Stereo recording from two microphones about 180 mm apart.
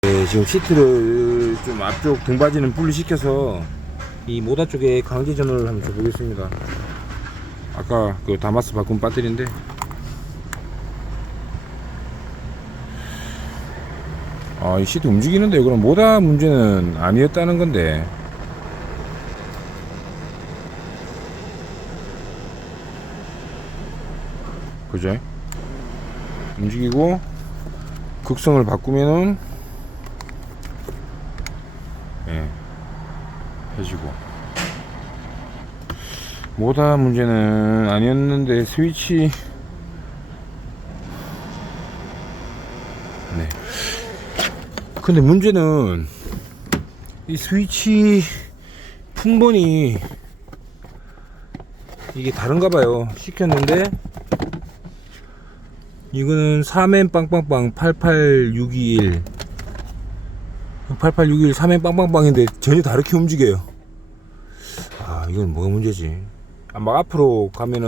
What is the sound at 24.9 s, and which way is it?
Speech, 5° right (ahead or behind).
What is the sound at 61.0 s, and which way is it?
Speech, 15° right (ahead or behind).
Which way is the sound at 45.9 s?
35° right (ahead or behind).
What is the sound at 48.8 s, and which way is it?
Speech, 50° right (ahead or behind).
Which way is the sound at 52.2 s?
5° right (ahead or behind).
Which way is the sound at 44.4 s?
35° left (ahead or behind).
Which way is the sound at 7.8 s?
10° right (ahead or behind).